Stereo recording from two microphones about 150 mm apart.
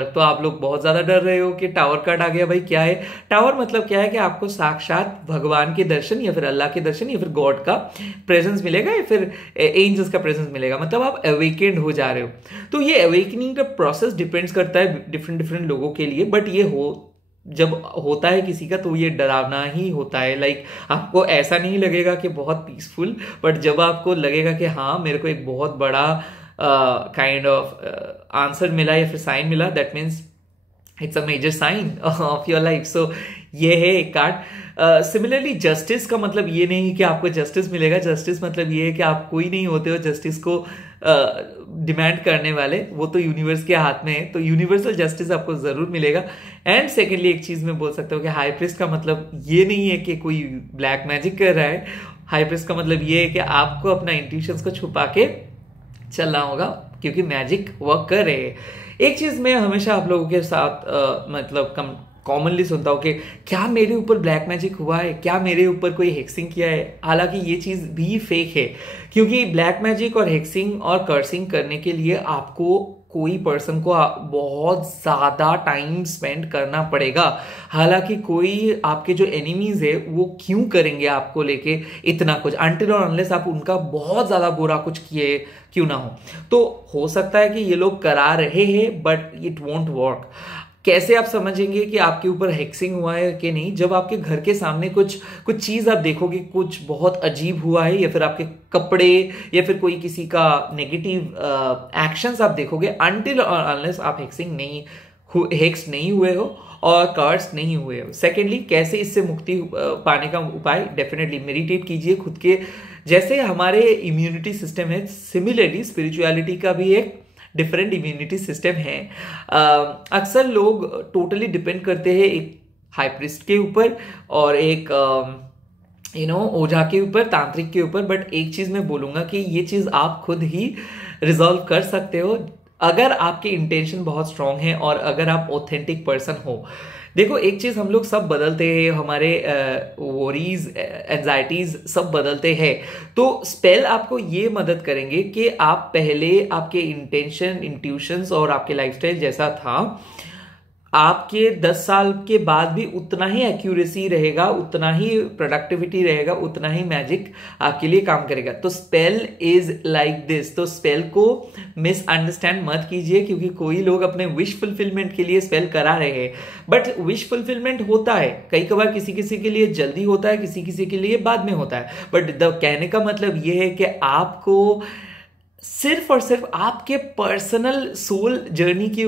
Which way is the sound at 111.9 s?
5° right (ahead or behind).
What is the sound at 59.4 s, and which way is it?
Speech, 10° right (ahead or behind).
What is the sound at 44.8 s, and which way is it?
Speech, centre (ahead or behind).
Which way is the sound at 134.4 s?
5° right (ahead or behind).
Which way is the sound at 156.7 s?
5° right (ahead or behind).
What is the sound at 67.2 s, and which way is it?
Speech, 5° right (ahead or behind).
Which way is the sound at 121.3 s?
5° right (ahead or behind).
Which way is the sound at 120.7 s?
15° right (ahead or behind).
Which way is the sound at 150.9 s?
5° right (ahead or behind).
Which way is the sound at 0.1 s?
5° right (ahead or behind).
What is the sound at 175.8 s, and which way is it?
Speech, 5° right (ahead or behind).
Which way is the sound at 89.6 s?
5° right (ahead or behind).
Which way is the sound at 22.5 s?
10° right (ahead or behind).